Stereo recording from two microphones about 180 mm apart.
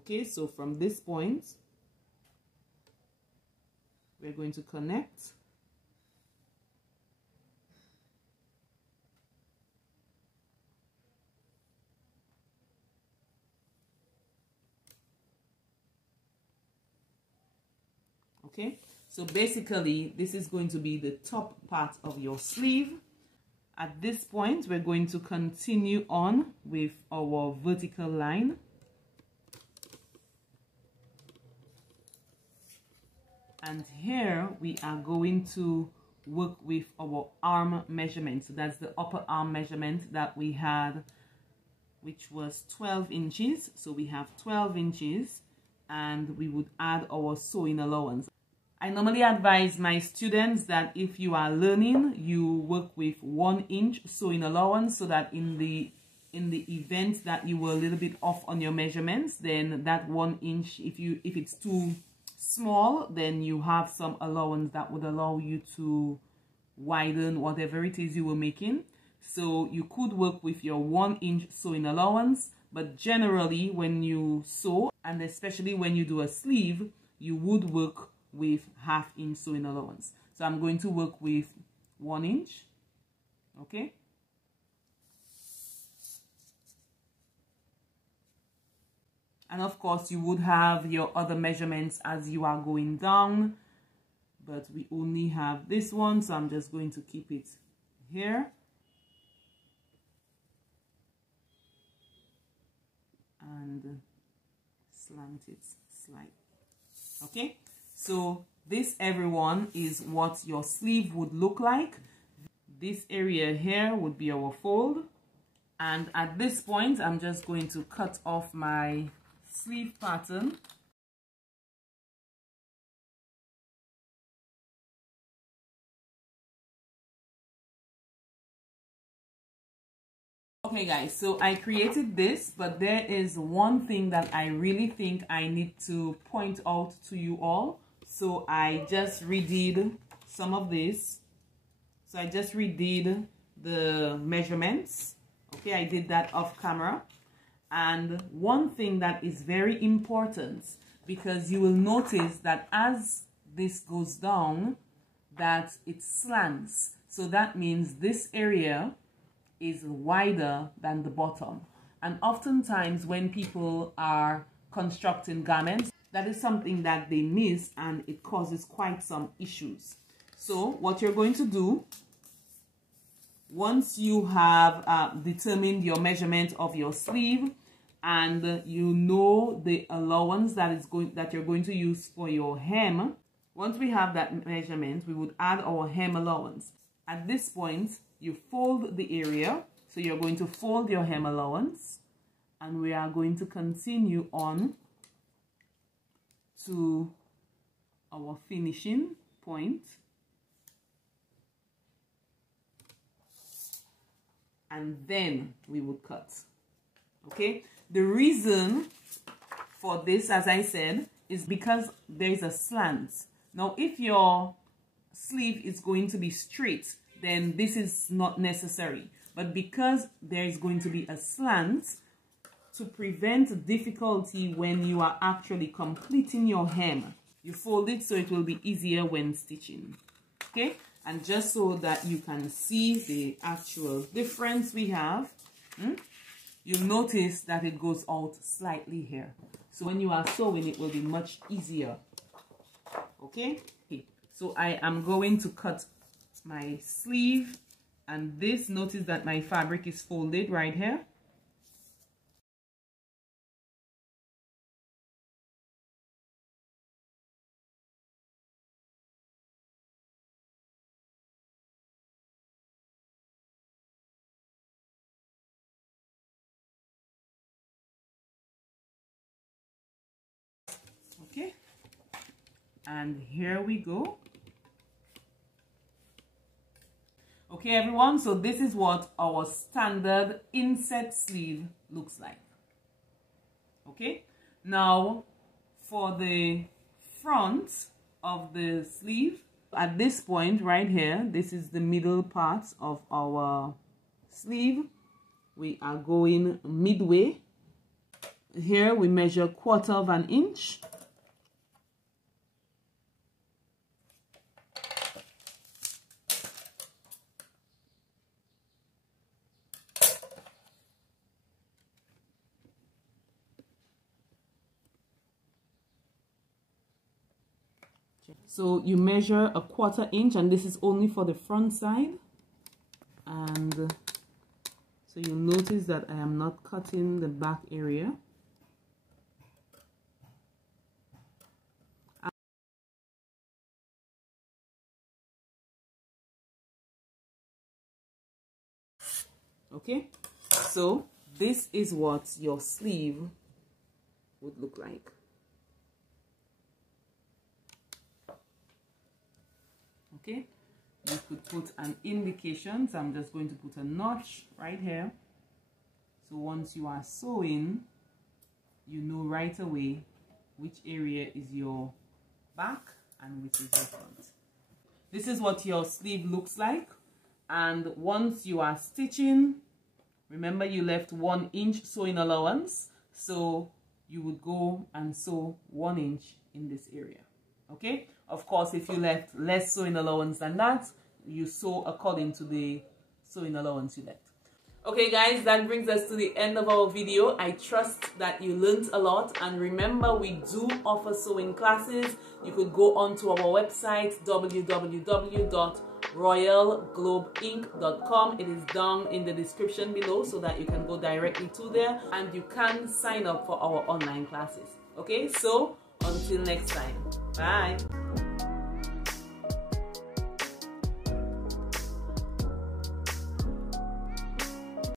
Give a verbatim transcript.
Okay, so from this point, we're going to connect. Okay, so basically this is going to be the top part of your sleeve. At this point, we're going to continue on with our vertical line. And here we are going to work with our arm measurement. So that's the upper arm measurement that we had, which was twelve inches. So we have twelve inches, and we would add our sewing allowance. I normally advise my students that if you are learning, you work with one inch sewing allowance, so that in the in the event that you were a little bit off on your measurements, then that one inch, if you if it's too small, then you have some allowance that would allow you to widen whatever it is you were making. So you could work with your one inch sewing allowance, but generally when you sew, and especially when you do a sleeve, you would work with half inch sewing allowance. So I'm going to work with one inch. Okay, and of course you would have your other measurements as you are going down, but we only have this one, so I'm just going to keep it here. And slant it slightly. Okay, so this, everyone, is what your sleeve would look like. This area here would be our fold, and at this point I'm just going to cut off my sleeve pattern. Okay guys, so I created this, but there is one thing that I really think I need to point out to you all. So I just redid some of this. So I just redid the measurements. Okay, I did that off camera. And one thing that is very important, because you will notice that as this goes down, that it slants. So that means this area is wider than the bottom. And oftentimes when people are constructing garments, that is something that they miss, and it causes quite some issues. So what you're going to do, once you have uh, determined your measurement of your sleeve, and you know the allowance that is going that you're going to use for your hem, once we have that measurement, we would add our hem allowance. At this point, you fold the area, so you're going to fold your hem allowance, and we are going to continue on to our finishing point. And then we would cut. Okay, the reason for this, as I said, is because there is a slant. Now if your sleeve is going to be straight, then this is not necessary, but because there is going to be a slant, To prevent difficulty when you are actually completing your hem, you fold it so it will be easier when stitching. Okay, and just so that you can see the actual difference we have, hmm, you'll notice that it goes out slightly here. So when you are sewing, it will be much easier. Okay, okay. So I am going to cut my sleeve, and this, notice that my fabric is folded right here. Okay, and here we go. Okay, everyone, so this is what our standard inset sleeve looks like. Okay, now for the front of the sleeve, at this point right here, this is the middle part of our sleeve. We are going midway. Here we measure quarter of an inch. So you measure a quarter inch, and this is only for the front side. And so you'll notice that I am not cutting the back area. Okay, so this is what your sleeve would look like. Okay, you could put an indication, so I'm just going to put a notch right here. So once you are sewing, you know right away which area is your back and which is your front. This is what your sleeve looks like. And once you are stitching, remember you left one inch sewing allowance, so you would go and sew one inch in this area. Okay, of course, if you left less sewing allowance than that, you sew according to the sewing allowance you left. Okay guys, that brings us to the end of our video. I trust that you learned a lot, and remember, we do offer sewing classes. You could go onto our website w w w dot royal globe inc dot com. It is down in the description below so that you can go directly to there, and you can sign up for our online classes. Okay, so until next time, bye.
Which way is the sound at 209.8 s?
10° left (ahead or behind).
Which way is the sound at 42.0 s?
10° left (ahead or behind).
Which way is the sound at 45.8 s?
10° left (ahead or behind).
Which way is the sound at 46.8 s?
5° left (ahead or behind).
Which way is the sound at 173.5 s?
15° left (ahead or behind).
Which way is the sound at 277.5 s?
10° left (ahead or behind).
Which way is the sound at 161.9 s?
10° left (ahead or behind).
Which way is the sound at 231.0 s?
20° left (ahead or behind).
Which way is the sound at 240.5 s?
25° left (ahead or behind).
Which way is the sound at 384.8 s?
Centre (ahead or behind).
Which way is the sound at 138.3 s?
15° left (ahead or behind).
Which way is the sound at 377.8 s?
10° right (ahead or behind).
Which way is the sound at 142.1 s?
15° left (ahead or behind).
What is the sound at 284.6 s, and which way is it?
A woman's voice, 10° left (ahead or behind).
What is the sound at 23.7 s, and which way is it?
Speech, 5° left (ahead or behind).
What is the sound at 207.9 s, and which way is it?
Speech, 10° left (ahead or behind).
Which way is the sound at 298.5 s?
20° left (ahead or behind).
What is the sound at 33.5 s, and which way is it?
Speech, 10° left (ahead or behind).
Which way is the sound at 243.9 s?
5° left (ahead or behind).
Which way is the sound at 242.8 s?
15° left (ahead or behind).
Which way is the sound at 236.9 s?
10° left (ahead or behind).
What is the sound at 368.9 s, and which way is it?
Speech, 5° right (ahead or behind).